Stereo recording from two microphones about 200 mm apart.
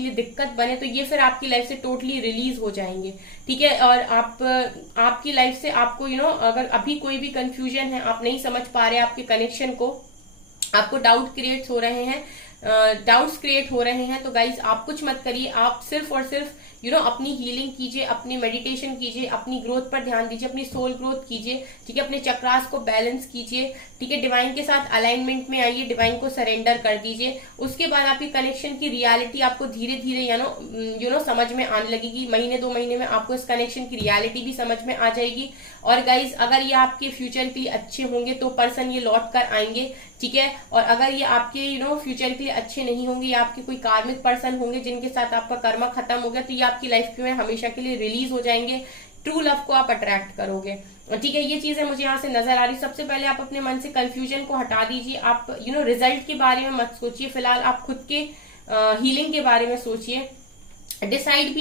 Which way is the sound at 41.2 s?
50° left (ahead or behind).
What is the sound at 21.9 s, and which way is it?
A woman's voice, 50° left (ahead or behind).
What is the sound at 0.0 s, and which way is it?
A woman's voice, 50° left (ahead or behind).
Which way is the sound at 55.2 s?
45° left (ahead or behind).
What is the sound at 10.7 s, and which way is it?
A woman's voice, 50° left (ahead or behind).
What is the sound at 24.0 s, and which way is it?
A woman's voice, 50° left (ahead or behind).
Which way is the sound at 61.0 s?
45° left (ahead or behind).